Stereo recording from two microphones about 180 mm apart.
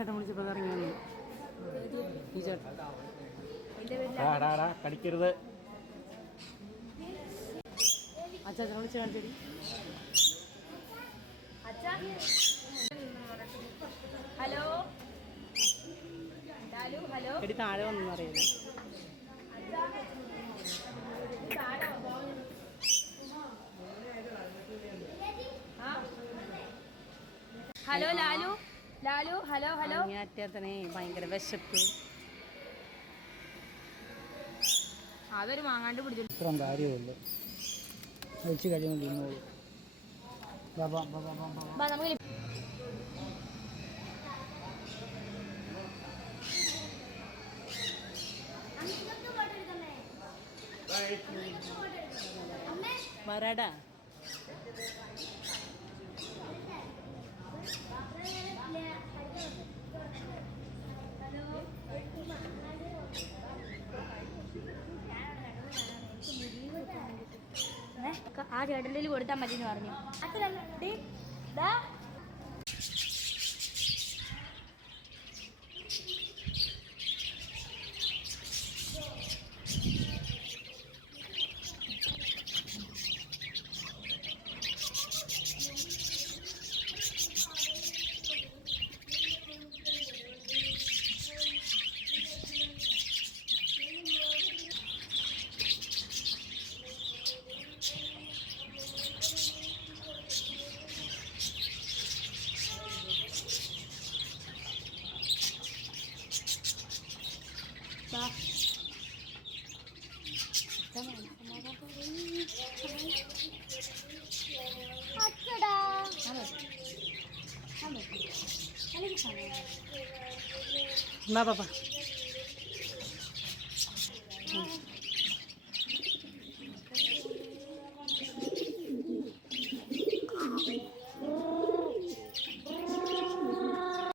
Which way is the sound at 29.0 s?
15° left (ahead or behind).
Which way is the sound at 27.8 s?
5° left (ahead or behind).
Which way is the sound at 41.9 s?
20° right (ahead or behind).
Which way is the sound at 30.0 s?
5° left (ahead or behind).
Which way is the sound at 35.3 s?
20° left (ahead or behind).